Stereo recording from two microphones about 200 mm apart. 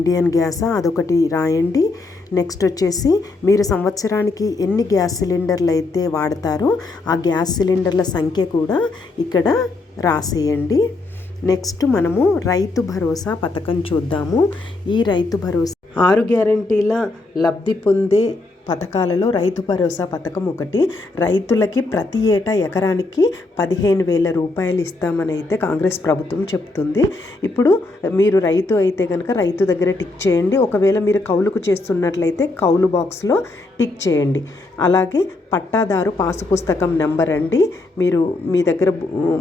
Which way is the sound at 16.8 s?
Centre (ahead or behind).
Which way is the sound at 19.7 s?
15° left (ahead or behind).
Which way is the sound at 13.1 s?
20° left (ahead or behind).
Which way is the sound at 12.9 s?
5° left (ahead or behind).